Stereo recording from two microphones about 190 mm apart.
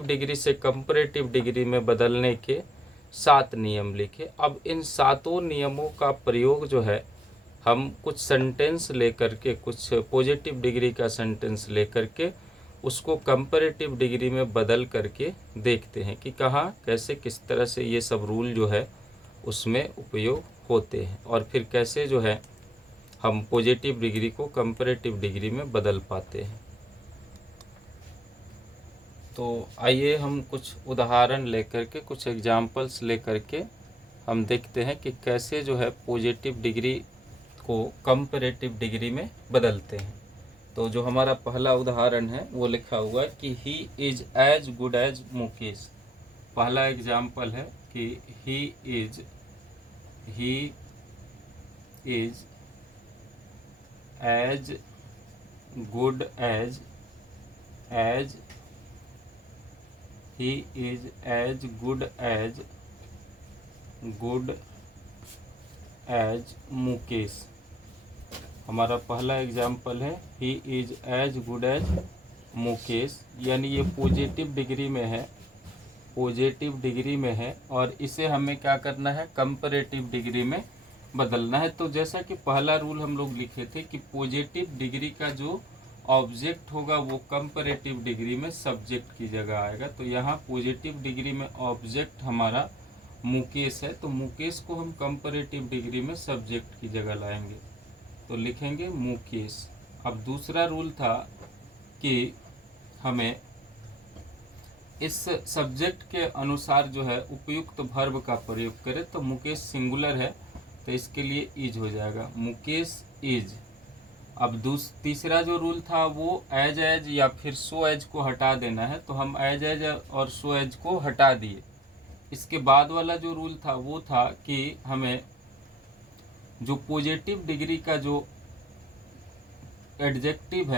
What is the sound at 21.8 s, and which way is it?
Speech, centre (ahead or behind).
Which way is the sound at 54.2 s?
15° right (ahead or behind).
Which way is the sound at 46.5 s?
20° right (ahead or behind).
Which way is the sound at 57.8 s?
15° right (ahead or behind).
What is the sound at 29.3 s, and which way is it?
A man's voice, centre (ahead or behind).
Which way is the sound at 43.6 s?
30° right (ahead or behind).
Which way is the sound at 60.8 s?
15° right (ahead or behind).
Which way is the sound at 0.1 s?
5° left (ahead or behind).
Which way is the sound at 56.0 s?
10° right (ahead or behind).